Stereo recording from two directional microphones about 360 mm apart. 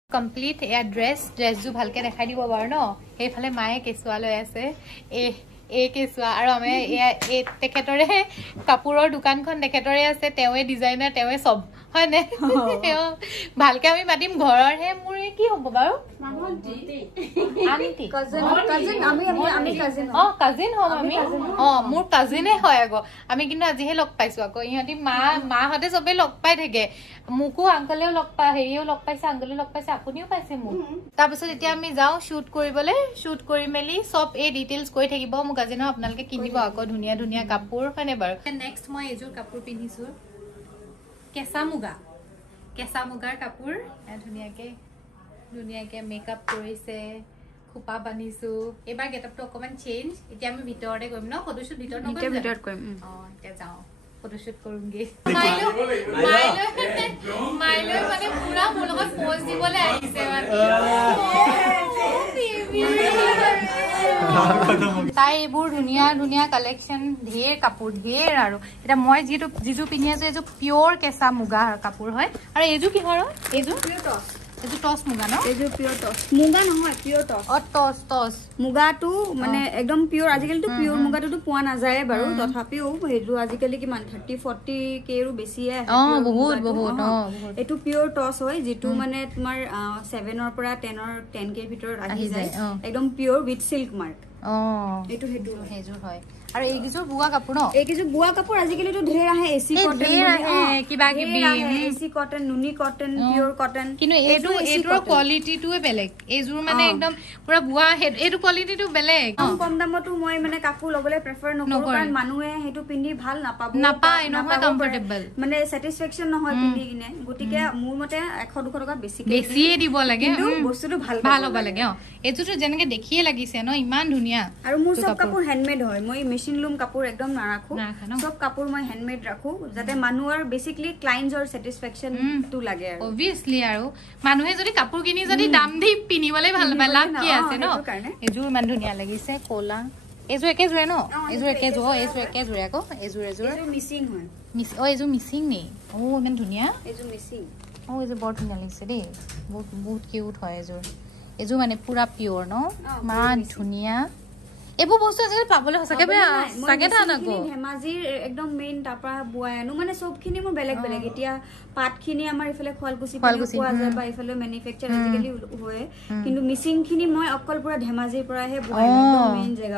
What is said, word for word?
complete এয়া dress ড্ৰেছজো ভালকে দেখাই দিব বাৰু ন এইফালে মায়ে কেঁচুৱা লৈ আছে এ এ কেঁচুৱা আৰু আমি এয়া এ তেখেতৰে কাপোৰৰ দোকানখন তেখেতৰে আছে তেৱে ডিজাইনাৰ তেৱে সব হয় নে ভালকে আমি মাতিম ঘৰৰ হে মোৰ কি হ'ব বাৰু আন্টি কাজিন কাজিন আমি আমি কাজিন অ কাজিন হম আমি অ মোৰ কাজিনে হয় আগো আমি কিন্তু আজিহে লগ পাইছো আকৌ ইহঁতি মা মা হতে সবে লগ পাই থাকে মুকু আঙ্কলেও লগ পাই হেৰিও লগ পাইছে আঙ্কলেও লগ পাইছে আপুনিও পাইছে মোক তাৰ পিছত এতিয়া আমি যাও শুট কৰিবলে শুট কৰি মেলি সব এই ডিটেইলস কৈ থাকিব মোক কাজিন আপোনালোকে কিনিব আকৌ ধুনিয়া ধুনিয়া কাপোৰ হয়নে বাৰু নেক্সট মই এজোৰ কাপোৰ পিন্ধিছো কেঁচা মুগা কেঁচা মুগাৰ কাপোৰ ধুনিয়াকে ধুনিয়াকে মেকআপ কৰিছে খুপা বানিছো এবাৰ গেটআপটো অকমান চেঞ্জ এতিয়া আমি ভিতৰতে কৰিম ন ফটোশুট ভিতৰত নকৰিম ভিতৰত কৰিম অ এতিয়া যাও ফটোশুট কৰোঁগে মাইলো মাইলো মাইলো মানে পুৰা মোৰ লগত পোজ দিবলে আহিছে তাই এইবোৰ ধুনিয়া ধুনিয়া কালেকশন ঢেৰ কাপোৰ ঢেৰ আৰু এটা মই যেটো জিজু পিনি আছে এজো পিওর কেঁচা মুগা কাপোৰ হয় আৰু এজো কি হয় এজো পিওর টস এজো টস মুগা ন এজো পিওর টস মুগা নহয় পিওর টস অ টস টস মুগাটো মানে একদম পিওর আজিকালি তো পিওর মুগাটো তো পোৱা না যায় বাৰু তথাপিও হেজো আজিকালি কিমান thirty forty কে ৰো বেছি আছে অ বহুত বহুত অ এটো পিওর টস হয় যেটো মানে তোমাৰ seven ৰ পৰা ten ৰ ten কে ভিতৰত আহি যায় একদম পিওর উইথ সিল্ক মার্ক অ এটো হেটো হেজো হয় আৰু এই কিছু বুৱা কাপোৰ ন এই কিছু বুৱা কাপোৰ আজিকালি তো ঢেৰ আহে এসি কটন কিবা কিবি এসি কটন নুনি কটন পিওর কটন কিন্তু এটো এটোৰ কোৱালিটিটোৱে বেলেগ এজুৰ মানে একদম পুৰা বুৱা এটো কোৱালিটিটো বেলেগ কম দামতো মই মানে কাপোৰ লবলে প্ৰেফাৰ নকৰো কাৰণ মানুহে হেটো পিন্ধি ভাল নাপাব নাপায় নহয় কমফৰ্টেবল মানে স্যাটিসফ্যাকশন নহয় পিন্ধি কিনে গটিকে মোৰ মতে one hundred two hundred টকা বেছি বেছি দিব লাগে কিন্তু বস্তুটো ভাল ভাল হ'ব লাগে অ এটোটো যেনেকে দেখিয়ে লাগিছে ন ইমান ধুনিয়া আৰু মোৰ সব কাপোৰ হ্যান্ডমেড হয় মই মেশিন লুম কাপোৰ একদম না ৰাখো সব কাপোৰ মই হ্যান্ডমেড ৰাখো যাতে মানুহৰ বেসিক্যালি ক্লায়েন্টৰ স্যাটিসফ্যাকশন টু লাগে আৰু অবভিয়াসলি আৰু মানুহে যদি কাপোৰ কিনি যদি দাম দি পিনিবলে ভাল পায় লাভ কি আছে ন এজুৰ মান ধুনিয়া লাগিছে কোলা এজু একে জুৰে ন এজু একে জো এজু একে জুৰে আকৌ এজু এজু এজু মিসিং হয় মিস ও এজু মিসিং নি ও ইমান ধুনিয়া এজু মিসিং ও এজু বৰ ধুনিয়া লাগিছে দেই বহুত বহুত কিউট হয় এজু এজু মানে পুৰা পিওর ন মান ধুনিয়া এবো বস্তু আছে পাবলে হসকে বে সাকে তা নাকো হেমাজিৰ একদম মেইন তাপা বুয়ানো মানে সবখিনি মোৰ বেলেগ বেলেগ এতিয়া পাটখিনি আমাৰ ইফালে খোৱালকুছি পোৱা যায় বা ইফালে ম্যানুফ্যাকচাৰ আজিকালি হয় কিন্তু মিসিং খিনি মই অকল পুৰা ধেমাজিৰ পৰা হে বুয়ানো মেইন জায়গা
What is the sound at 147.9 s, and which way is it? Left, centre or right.
A woman's voice, centre.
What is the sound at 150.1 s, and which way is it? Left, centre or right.
A woman's voice, centre.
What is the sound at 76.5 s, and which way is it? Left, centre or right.
Speech, left.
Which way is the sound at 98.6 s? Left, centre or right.
Centre.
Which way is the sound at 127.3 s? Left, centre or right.
Centre.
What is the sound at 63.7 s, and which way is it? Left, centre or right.
A woman's voice, centre.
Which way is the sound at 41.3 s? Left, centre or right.
Centre.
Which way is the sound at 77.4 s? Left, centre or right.
Centre.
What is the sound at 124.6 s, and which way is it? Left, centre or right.
A woman's voice, left.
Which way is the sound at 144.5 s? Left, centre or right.
Centre.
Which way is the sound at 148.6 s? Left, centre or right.
Centre.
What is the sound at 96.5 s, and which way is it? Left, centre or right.
A woman's voice, centre.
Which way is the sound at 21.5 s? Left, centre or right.
Centre.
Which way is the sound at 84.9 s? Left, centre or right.
Centre.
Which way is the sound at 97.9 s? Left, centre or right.
Left.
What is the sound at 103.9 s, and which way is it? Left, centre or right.
A woman's voice, centre.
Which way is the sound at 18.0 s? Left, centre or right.
Centre.